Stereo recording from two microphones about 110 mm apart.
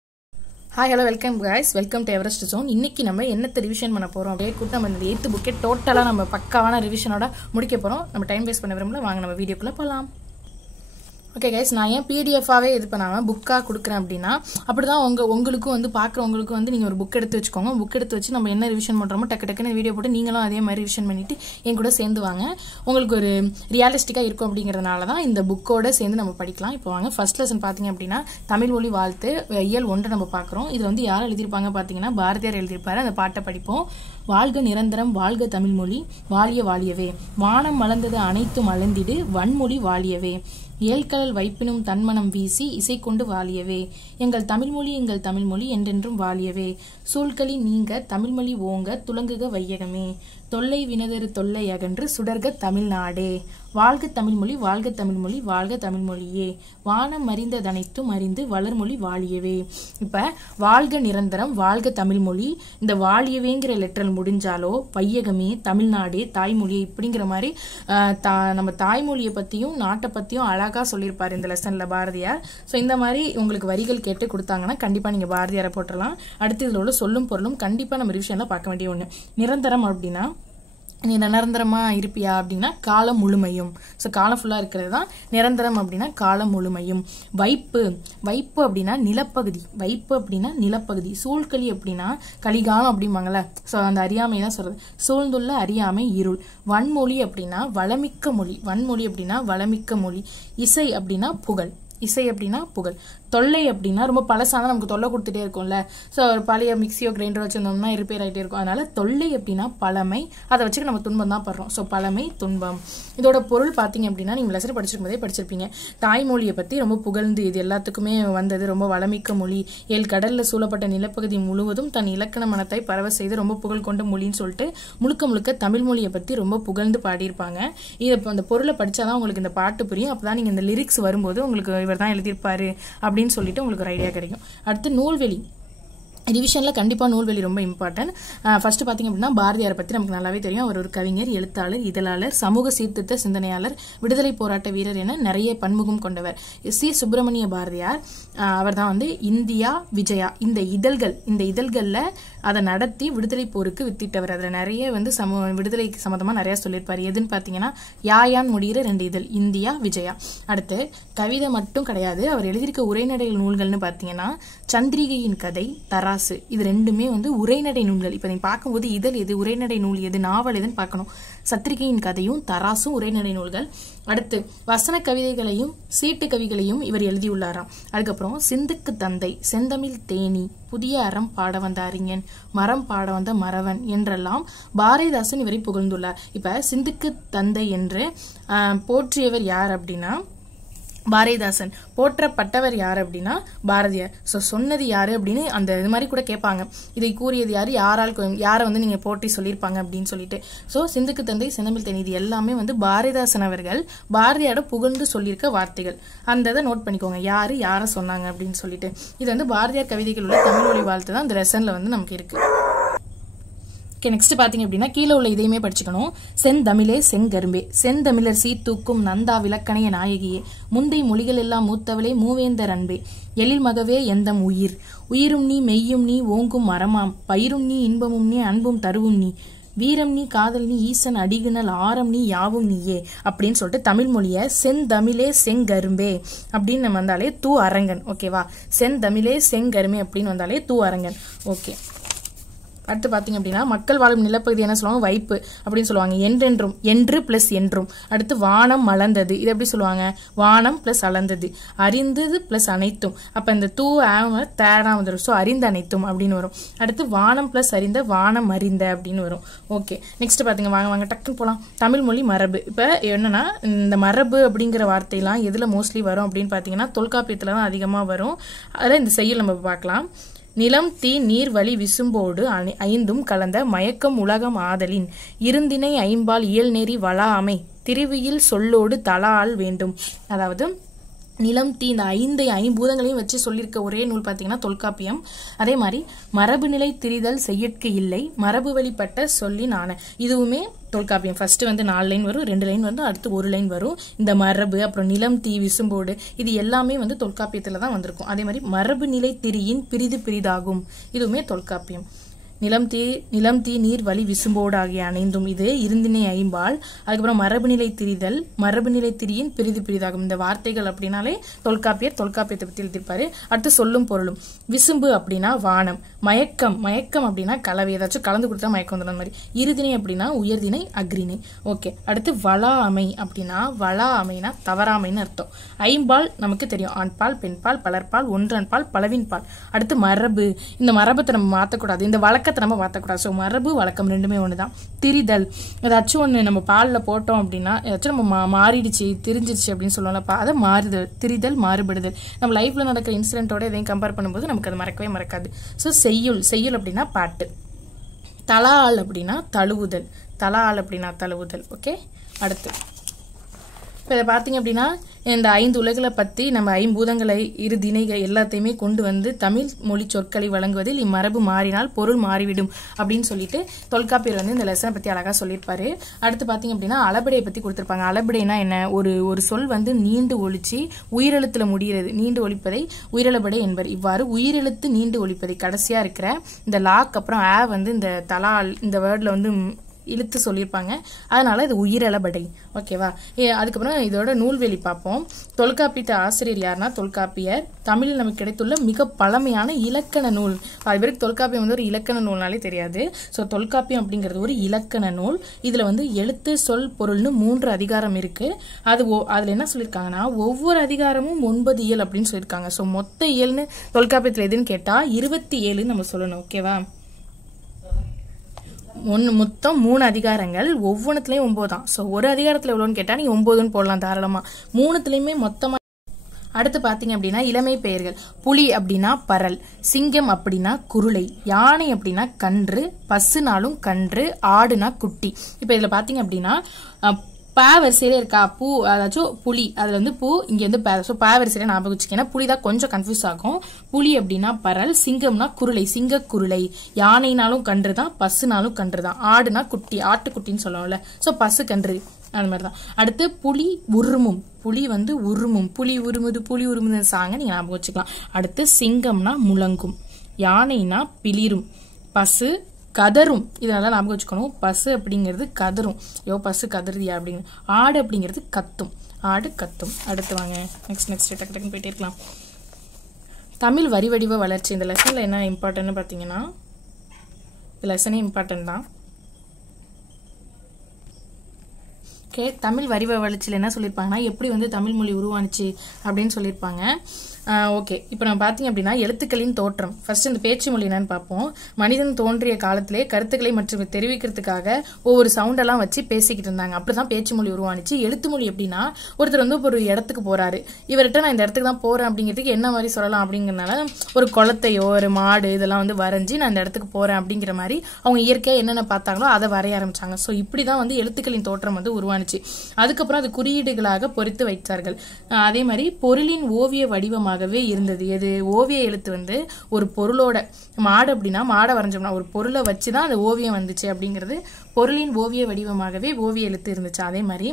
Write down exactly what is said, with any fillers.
Hi, hello, welcome guys. Welcome to Everest Zone. இன்னைக்கு நம்ம என்னத்த ரிவிஷன் பண்ண போறோம் அப்படியே கூட நம்ம இந்த eighth book டோட்டலா நம்ம பக்காவான ரிவிஷனோட முடிக்க போறோம். நம்ம டைம் வேஸ்ட் பண்ண விரும்பல. வாங்க நம்ம வீடியோக்குள்ள போலாம். Okay guys, நான் ஏன் P D F ஆவே இது பண்ணாம புக்கா கொடுக்கிறேன் அப்படினா அப்படிதான் உங்க உங்களுக்கு வந்து பார்க்கறவங்களுக்கு வந்து நீங்க ஒரு புக் எடுத்து வெச்சுக்கோங்க. புக் எடுத்து வச்சு நம்ம என்ன ரிவிஷன் பண்றோமோ டக்கு டக்குன்னு வீடியோ போட்டு நீங்களும் அதே மாதிரி ரிவிஷன் பண்ணிட்டு என் கூட சேர்ந்து வாங்க. உங்களுக்கு ஒரு ரியலிஸ்டிக்கா இருக்கும் அப்படிங்கறதனால தான் இந்த புக்கோட சேர்ந்து நம்ம படிக்கலாம். இப்போ வாங்க ஃபர்ஸ்ட் லெசன் பாத்தீங்க அப்படினா தமிழ் மொழி வாழ்த்து இயல் ஒன்று நம்ம பார்க்கறோம். இது வந்து யார் எழுதிருப்பாங்க பாத்தீங்கன்னா பாரதியார் எழுதிருப்பாரு. அந்த பாட்டை படிப்போம். வாழ்க நிரந்தரம் வாழ்க தமிழ் மொழி வாழிய வாழியவே வானம் மலர்ந்தது அனைத்தும் மலர்ந்திடு வன்மொழி வாழியவே ஏழ்கடல் வைப்பினும் தன்மனம் வீசி இசை கொண்டு வாழியவே எங்கள் தமிழ்மொழி எங்கள் தமிழ்மொழி என்றென்றும் வாழியவே சூழ்களி நீங்க தமிழ்மொழி ஓங்க துலங்குக வையகமே தொல்லை வினதரு தொல்லை அகன்று சுடர்க தமிழ்நாடே வாழ்க தமிழ்மொழி வாழ்க தமிழ்மொழி வாழ்க தமிழ்மொழியே வானம் அறிந்ததனைத்தும் அறிந்து வளர்மொழி வாழியவே. இப்ப வாழ்க நிரந்தரம் வாழ்க தமிழ்மொழி இந்த வாழியவேங்கிற லெட்டர் முடிஞ்சாலோ வையகமே தமிழ்நாடே தாய்மொழி இப்படிங்கிற மாதிரி நம்ம தாய்மொழியை பத்தியும் நாட்டை பத்தியும் அழகா சொல்லியிருப்பாரு இந்த லெசன்ல பாரதியார். சோ இந்த மாதிரி உங்களுக்கு வரிகள் கேட்டு கொடுத்தாங்கன்னா கண்டிப்பா நீங்க பாரதியாரை போட்டுடலாம். அடுத்து இதுல உள்ள சொல்லும் பொருளும் கண்டிப்பா நம்ம ரிவிஷன்ல பார்க்க வேண்டிய ஒண்ணு. நிரந்தரம் அப்படின்னா நீ நிரந்தரமா இருப்பியா அப்படின்னா காலம் முழுமையும். சோ காலம் ஃபுல்லா இருக்கிறது தான் நிரந்தரம் அப்படின்னா காலம் முழுமையும். வைப்பு வைப்பு அப்படின்னா நிலப்பகுதி. வைப்பு அப்படின்னா நிலப்பகுதி. சூழ்களி அப்படின்னா கலிகாலம் அப்படிம்பாங்கல்ல. சோ அந்த அறியாமை தான் சொல்றது. சூழ்ந்துள்ள அறியாமை இருள். வன்மொழி அப்படின்னா வளமிக்க மொழி. வன்மொழி அப்படின்னா வளமிக்க மொழி. இசை அப்படின்னா புகழ். இசை அப்படின்னா புகழ். தொல்லை அப்படின்னா ரொம்ப பழசான நமக்கு தொல்லை கொடுத்துட்டே இருக்கும்ல. ஸோ ஒரு பழைய மிக்சியோ கிரைண்டரோ வச்சிருந்தோம்னா ரிப்பேர் ஆகிட்டே இருக்கும். அதனால தொல்லை அப்படின்னா பழமை. அதை வச்சுக்க நம்ம துன்பம் தான் படுறோம். ஸோ பழமை துன்பம். இதோட பொருள் பார்த்தீங்க அப்படின்னா நீங்க லெசன் படிச்சிருக்கும் போதே படிச்சிருப்பீங்க. தாய்மொழியை பத்தி ரொம்ப புகழ்ந்து இது எல்லாத்துக்குமே வந்தது ரொம்ப வளமிக்க மொழி. ஏழு கடல்ல சூழப்பட்ட நிலப்பகுதி முழுவதும் தன் இலக்கண மனத்தை பரவ செய்து ரொம்ப புகழ் கொண்ட மொழின்னு சொல்லிட்டு முழுக்க முழுக்க தமிழ் மொழியை பத்தி ரொம்ப புகழ்ந்து பாடியிருப்பாங்க. இதை அந்த பொருளை படிச்சாதான் உங்களுக்கு இந்த பாட்டு புரியும். அப்பதான் நீங்க இந்த லிரிக்ஸ் வரும்போது உங்களுக்கு இவர் தான் எழுதியிருப்பாரு அப்படின்னு சொல்லிட்டு உங்களுக்கு ஒரு ஐடியா கிடைக்கும். அடுத்து நூல்வெளி. ரிவிஷன்ல கண்டிப்பா நூல்வெளி ரொம்ப இம்பார்ட்டன்ட். ஃபர்ஸ்ட் பாத்தீங்க அப்படின்னா பாரதியாரை பத்தி நமக்கு நல்லாவே தெரியும். அவர் ஒரு கவிஞர், எழுத்தாளர், இதழாளர், சமூக சீர்திருத்த சிந்தனையாளர், விடுதலை போராட்ட வீரர் என நிறைய பன்முகம் கொண்டவர். சி சுப்பிரமணிய பாரதியார் அவர் தான் வந்து இந்தியா விஜயா இந்த இதழ்கள் இந்த இதழ்கள்ல அதை நடத்தி விடுதலை போருக்கு வித்திட்டவர். அதுல நிறைய வந்து சமூக விடுதலை சம்பந்தமா நிறைய சொல்லியிருப்பாரு. எதுன்னு பாத்தீங்கன்னா யாயான் முடிகிற ரெண்டு இதழ் இந்தியா விஜயா. அடுத்து கவிதை மட்டும் கிடையாது. அவர் எழுதியிருக்க உரைநடை நூல்கள்னு பாத்தீங்கன்னா சந்திரிகையின் கதை, தராசு இது ரெண்டுமே வந்து உரைநடை நூல்கள். இப்ப நீங்க பார்க்கும்போது இதழ் எது உரைநடை நூல் எது நாவல் எதுன்னு பார்க்கணும். சத்திரிகையின் கதையும் தராசும் உரைநடை நூல்கள். அடுத்து வசன கவிதைகளையும் சீட்டு கவிகளையும் இவர் எழுதியுள்ளாராம். அதுக்கப்புறம் சிந்துக்கு தந்தை, செந்தமிழ் தேனி, புதிய அறம் பாட வந்த அறிஞன், மரம் பாட வந்த மறவன் என்றெல்லாம் பாரதிதாசன் இவரை புகழ்ந்துள்ளார். இப்ப சிந்துக்கு தந்தை என்று போற்றியவர் யார் அப்படின்னா பாரதிதாசன். போற்றப்பட்டவர் யார் அப்படின்னா பாரதியார். சோ சொன்னது யாரு அப்படின்னு அந்த இது மாதிரி கூட கேட்பாங்க. இதை கூறியது யாரு, யாரால் யாரை வந்து நீங்க போற்றி சொல்லியிருப்பாங்க அப்படின்னு சொல்லிட்டு. சோ சிந்துக்கு தந்தை, செந்தமிழ் தேனி இது எல்லாமே வந்து பாரதிதாசன் அவர்கள் பாரதியாரோட புகழ்ந்து சொல்லியிருக்க வார்த்தைகள். அந்த இதை நோட் பண்ணிக்கோங்க யாரு யார சொன்னாங்க அப்படின்னு சொல்லிட்டு. இது வந்து பாரதியார் கவிதைகள் உள்ள தமிழ் மொழி வாழ்த்து தான் இந்த லெசன்ல வந்து நமக்கு இருக்கு. நெக்ஸ்ட் பாத்தீங்க அப்படின்னா கீழே உள்ள இதையுமே படிச்சுக்கணும். செந்தமிழே செங்கரும்பே செந்தமிழர் சீர்தூக்கும் நந்தா விளக்கணைய நாயகியே முந்தை மொழிகள் எல்லாம் மூத்தவளே மூவேந்தர் அன்பே எழில் மகவே எந்தம் உயிர் உயிரும் நீ மெய்யும் நீ ஓங்கும் மரமாம் பயிரும் நீ இன்பமும் நீ அன்பும் தருவும் நீ வீரம் நீ காதல் நீ ஈசன் அடிகுணல் ஆரம் நீ யாவும் நீயே அப்படின்னு சொல்லிட்டு தமிழ் மொழிய செந்தமிழே செங்கரும்பே அப்படின்னு நம்ம வந்தாலே தூ அரங்கன். ஓகேவா, செந்தமிழே செங்கரும்பே அப்படின்னு வந்தாலே தூ அரங்கன். ஓகே, அடுத்து பாத்தீங்க அப்படின்னா மக்கள் வாழும் நிலப்பகுதி என்ன சொல்லுவாங்க வைப்பு அப்படின்னு சொல்லுவாங்க. என்றென்றும் என்று பிளஸ் என்றும். அடுத்து வானம் மலர்ந்தது இது எப்படி சொல்லுவாங்க வானம் பிளஸ் அளந்தது. அறிந்தது பிளஸ் அனைத்தும். அப்ப இந்த தூ தேரா வந்துடும். சோ அறிந்த அனைத்தும் அப்படின்னு வரும். அடுத்து வானம் பிளஸ் அறிந்த வானம் அறிந்த அப்படின்னு வரும். ஓகே, நெக்ஸ்ட் பாத்தீங்க வாங்க வாங்க டக்குன்னு போலாம். தமிழ் மொழி மரபு. இப்ப என்னன்னா இந்த மரபு அப்படிங்கிற வார்த்தையெல்லாம் எதுல மோஸ்ட்லி வரும் அப்படின்னு பாத்தீங்கன்னா தொல்காப்பியத்துல தான் அதிகமா வரும். அதில் இந்த செய்யுள் நம்ம பார்க்கலாம். நிலம் தீ நீர் வழி விசும்போடு ஐந்தும் கலந்த மயக்கம் உலகம் ஆதலின் இருந்தினை ஐம்பால் இயல்நெறி வளாமை திருவியில் சொல்லோடு தலால் வேண்டும். அதாவது நிலம் தீ இந்த ஐந்து ஐம்பூதங்களையும் வச்சு சொல்லியிருக்க ஒரே நூல் பார்த்தீங்கன்னா தொல்காப்பியம். அதே மாதிரி மரபு நிலை திரிதல் செய்யற்கு இல்லை மரபு வழிபட்ட சொல்லின் ஆன இதுவுமே தொல்காப்பியம். ஃபர்ஸ்ட் வந்து நாலு லைன் வரும், ரெண்டு லைன் வந்து அடுத்து ஒரு லைன் வரும். இந்த மரபு அப்புறம் நிலம் தீ விசும்போடு இது எல்லாமே வந்து தொல்காப்பியத்துல தான் வந்திருக்கும். அதே மாதிரி மரபு நிலை திரியின் பிரிது பிரிதாகும் இதுவுமே தொல்காப்பியம். நிலம் தீ நிலம் தீ நீர் வழி விசும்போடு ஆகிய அனைந்தும் இது இருந்தினை ஐம்பால். அதுக்கப்புறம் மரபுநிலை திரிதல் மரபுநிலை திரியின் பிரிது பிரிதாகும். இந்த வார்த்தைகள் அப்படின்னாலே தொல்காப்பியர் தொல்காப்பியத்தை பத்தி எழுதியிருப்பாரு. அடுத்து சொல்லும் பொருளும். விசும்பு அப்படின்னா வானம், மயக்கம் மயக்கம் அப்படின்னா கலவை, ஏதாச்சும் கலந்து கொடுத்தா மயக்கம் வந்துடும் மாதிரி. இருதினை அப்படின்னா உயர்தினை அக்ரிணை. ஓகே, அடுத்து வளா அமை அப்படின்னா வளா அமைனா தவறாமைன்னு அர்த்தம். ஐம்பால் நமக்கு தெரியும், ஆண்பால் பெண்பால் பலர்பால் ஒன்றன்பால் பலவின் பால். அடுத்து மரபு, இந்த மரபத்தை நம்ம மாற்றக்கூடாது, இந்த வழக்க நம்ம மாற்றக்கூடாது. ஸோ மரபு வழக்கம் ரெண்டுமே ஒண்ணுதான். திரிதல் ஏதாச்சும் ஒண்ணு நம்ம பால்ல போட்டோம் அப்படின்னா ஏதாச்சும் நம்ம மாறிடுச்சு திரிஞ்சிருச்சு அப்படின்னு சொல்லுவோம்ல, அதை மாறுதல் திரிதல் மாறுபடுதல். நம்ம லைஃப்ல நடக்கிற இன்சிடென்ட்டோட எதையும் கம்பேர் பண்ணும்போது நமக்கு அது மறக்கவே மறக்காது. ஸோ செய்யுள் செய்யுள் அப்படின்னா பாட்டு. தலால் அப்படின்னா தழுவுதல் தலால் அப்படின்னா தழுவுதல். ஓகே, அடுத்து இப்போ இதை பார்த்தீங்க அப்படின்னா இந்த ஐந்து உலகளை பற்றி நம்ம ஐம்பூதங்களை இரு திணைகள் எல்லாத்தையுமே கொண்டு வந்து தமிழ் மொழி சொற்களை வழங்குவதில் இம்மரபு மாறினால் பொருள் மாறிவிடும் அப்படின்னு சொல்லிட்டு தொல்காப்பியர் வந்து இந்த லெசனை பற்றி அழகாக சொல்லியிருப்பாரு. அடுத்து பார்த்தீங்க அப்படின்னா அளபடையை பற்றி கொடுத்துருப்பாங்க. அளபடைனா என்ன? ஒரு ஒரு சொல் வந்து நீண்டு ஒழிச்சு உயிரெழுத்துல முடிகிறது, நீண்டு ஒழிப்பதை உயிரெழுபடை என்பர். இவ்வாறு உயிரெழுத்து நீண்டு ஒழிப்பதை கடைசியாக இருக்கிற இந்த லாக் அப்புறம் ஆ வந்து இந்த தலால் இந்த வேர்டில் வந்து இழுத்து சொல்லியிருப்பாங்க, அதனால இது உயிரெழபடை. ஓகேவா? அதுக்கப்புறம் இதோட நூல்வெளி பார்ப்போம். தொல்காப்பியத்தை ஆசிரியர் யாருன்னா தொல்காப்பியர். தமிழில் நமக்கு கிடைத்துள்ள மிக பழமையான இலக்கண நூல். அது பேருக்கு தொல்காப்பியம் வந்து ஒரு இலக்கண நூல்னாலே தெரியாது. ஸோ தொல்காப்பியம் அப்படிங்கிறது ஒரு இலக்கண நூல். இதுல வந்து எழுத்து சொல் பொருள்னு மூன்று அதிகாரம் இருக்கு. அது அதுல என்ன சொல்லியிருக்காங்கன்னா ஒவ்வொரு அதிகாரமும் ஒன்பது இயல் அப்படின்னு சொல்லியிருக்காங்க. ஸோ மொத்த இயல்னு தொல்காப்பியத்தில் எதுன்னு கேட்டா இருபத்தி ஏழுன்னு நம்ம சொல்லணும். ஓகேவா? ஒன்னு மொத்தம் மூணு அதிகாரங்கள், ஒவ்வொன்றுலயும் ஒன்பதாம். ஸோ ஒரு அதிகாரத்துல எவ்வளோன்னு கேட்டா நீ ஒன்பதுன்னு போடலாம் தாராளமா. மூணுத்துலயுமே மொத்தமா. அடுத்து பாத்தீங்க அப்படின்னா இளமை பெயர்கள். புலி அப்படின்னா பரல், சிங்கம் அப்படின்னா குருளை, யானை அப்படின்னா கன்று, பசுனாலும் கன்று, ஆடுனா குட்டி. இப்ப இதுல பாத்தீங்க அப்படின்னா பா வரிசையிலே இருக்கா பூ, அதாச்சும் புலி, அதுல வந்து பூ, இங்க வந்து பா. ஸோ பா வரிசையில ஞாபகம் வச்சுக்கேன்னா புலிதான் கொஞ்சம் கன்ஃபியூஸ் ஆகும். புலி அப்படின்னா பரல், சிங்கம்னா குருளை சிங்க குருளை, யானைனாலும் கன்று தான், பசுனாலும் கன்று தான், ஆடுனா குட்டி ஆட்டுக்குட்டின்னு சொல்லுவோம்ல, ஸோ பசு கன்று அந்த மாதிரிதான். அடுத்து புலி உருமும், புலி வந்து உருமும், புலி உருமுது புலி உருமுது சாங்க நீங்க ஞாபகம் வச்சுக்கலாம். அடுத்து சிங்கம்னா முழங்கும், யானைனா பிளிரும், பசு கதரும், இதெல்லாம் ஞாபகம் வச்சுக்கணும். பசு அப்படிங்கிறது கதரும், யோ பசு கதறியா அப்படிங்க. ஆடு அப்படிங்கிறது கத்தும், ஆடு கத்தும். அடுத்து வாங்க நெக்ஸ்ட் நெக்ஸ்ட் டக்கு டக்குன்னு போயிட்டே இருக்கலாம். தமிழ் வரி வடிவ வளர்ச்சி. இந்த லெசன்ல என்ன இம்பார்ட்டன்ட்னு பாத்தீங்கன்னா இந்த லெசனே இம்பார்ட்டன்ட் தான். ஓகே, தமிழ் வரிவ வளர்ச்சியில் என்ன சொல்லியிருப்பாங்கன்னா எப்படி வந்து தமிழ் மொழி உருவானுச்சு அப்படின்னு சொல்லியிருப்பாங்க. ஓகே, இப்போ நம்ம பார்த்தீங்க அப்படின்னா எழுத்துக்களின் தோற்றம். ஃபர்ஸ்ட் இந்த பேச்சு மொழி என்னன்னு பார்ப்போம். மனிதன் தோன்றிய காலத்திலே கருத்துக்களை மற்றும் தெரிவிக்கிறதுக்காக ஒவ்வொரு சவுண்டெல்லாம் வச்சு பேசிக்கிட்டு இருந்தாங்க. அப்படிதான் பேச்சு மொழி உருவானுச்சு. எழுத்து மொழி எப்படின்னா ஒருத்தர் வந்து ஒரு இடத்துக்கு போறாரு, இவர்கிட்ட நான் இந்த இடத்துக்கு தான் போறேன் அப்படிங்கிறதுக்கு என்ன மாதிரி சொல்லலாம் அப்படிங்கிறதுனால ஒரு குளத்தையோ ஒரு மாடு இதெல்லாம் வந்து வரைஞ்சி நான் இந்த இடத்துக்கு போறேன் அப்படிங்கிற மாதிரி அவங்க இயற்கையா என்னென்ன பார்த்தாங்களோ அதை வரைய ஆரம்பிச்சாங்க. ஸோ இப்படிதான் வந்து எழுத்துக்களின் தோற்றம் வந்து உருவானுச்சு. அதுக்கப்புறம் அது குறியீடுகளாக பொறித்து வைத்தார்கள். அதே மாதிரி பொருளின் ஓவிய வடிவமாகவே இருந்தது எது? ஓவிய எழுத்து வந்து ஒரு பொருளோட, மாடு அப்படின்னா மாடை வரைஞ்சோம்னா ஒரு பொருளை வச்சுதான் அந்த ஓவியம் வந்துச்சு அப்படிங்கிறது பொருளின் ஓவிய வடிவமாகவே ஓவிய எழுத்து இருந்துச்சு. அதே மாதிரி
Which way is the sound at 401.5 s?
45° right (ahead or behind).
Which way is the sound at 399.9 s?
45° right (ahead or behind).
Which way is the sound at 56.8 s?
45° right (ahead or behind).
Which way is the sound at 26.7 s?
55° right (ahead or behind).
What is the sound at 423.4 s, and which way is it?
A woman's voice, 25° right (ahead or behind).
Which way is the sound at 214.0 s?
55° right (ahead or behind).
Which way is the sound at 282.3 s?
50° right (ahead or behind).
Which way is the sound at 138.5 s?
40° right (ahead or behind).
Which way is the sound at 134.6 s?
50° right (ahead or behind).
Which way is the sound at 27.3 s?
40° right (ahead or behind).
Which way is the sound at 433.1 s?
50° right (ahead or behind).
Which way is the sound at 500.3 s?
45° right (ahead or behind).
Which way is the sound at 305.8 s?
30° right (ahead or behind).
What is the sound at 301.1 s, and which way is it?
A woman's voice, 35° right (ahead or behind).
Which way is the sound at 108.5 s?
45° right (ahead or behind).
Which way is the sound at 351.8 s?
40° right (ahead or behind).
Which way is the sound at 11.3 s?
30° right (ahead or behind).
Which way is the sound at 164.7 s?
30° right (ahead or behind).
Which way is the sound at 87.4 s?
45° right (ahead or behind).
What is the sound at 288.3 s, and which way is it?
A woman's voice, 35° right (ahead or behind).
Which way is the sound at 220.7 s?
50° right (ahead or behind).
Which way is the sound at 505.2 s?
50° right (ahead or behind).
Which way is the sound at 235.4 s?
30° right (ahead or behind).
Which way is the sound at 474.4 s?
55° right (ahead or behind).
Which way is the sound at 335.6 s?
60° right (ahead or behind).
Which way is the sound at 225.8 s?
35° right (ahead or behind).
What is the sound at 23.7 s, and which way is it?
A woman's voice, 35° right (ahead or behind).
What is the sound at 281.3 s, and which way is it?
A woman's voice, 65° right (ahead or behind).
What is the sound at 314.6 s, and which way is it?
A woman's voice, 50° right (ahead or behind).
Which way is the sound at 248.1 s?
45° right (ahead or behind).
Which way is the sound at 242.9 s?
45° right (ahead or behind).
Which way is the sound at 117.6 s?
35° right (ahead or behind).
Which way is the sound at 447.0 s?
35° right (ahead or behind).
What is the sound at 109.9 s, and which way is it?
A woman's voice, 30° right (ahead or behind).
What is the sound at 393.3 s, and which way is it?
A woman's voice, 45° right (ahead or behind).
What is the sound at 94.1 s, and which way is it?
A woman's voice, 35° right (ahead or behind).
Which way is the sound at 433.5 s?
75° right (ahead or behind).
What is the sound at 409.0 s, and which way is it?
A woman's voice, 40° right (ahead or behind).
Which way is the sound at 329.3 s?
30° right (ahead or behind).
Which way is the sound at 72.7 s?
45° right (ahead or behind).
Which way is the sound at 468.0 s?
55° right (ahead or behind).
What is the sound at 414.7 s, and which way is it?
A woman's voice, 50° right (ahead or behind).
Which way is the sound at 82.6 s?
45° right (ahead or behind).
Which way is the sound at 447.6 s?
55° right (ahead or behind).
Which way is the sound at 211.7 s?
35° right (ahead or behind).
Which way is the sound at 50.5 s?
60° right (ahead or behind).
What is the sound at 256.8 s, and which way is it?
A woman's voice, 45° right (ahead or behind).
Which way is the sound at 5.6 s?
5° right (ahead or behind).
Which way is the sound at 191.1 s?
15° right (ahead or behind).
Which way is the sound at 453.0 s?
40° right (ahead or behind).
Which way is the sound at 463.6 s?
45° right (ahead or behind).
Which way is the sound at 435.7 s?
35° right (ahead or behind).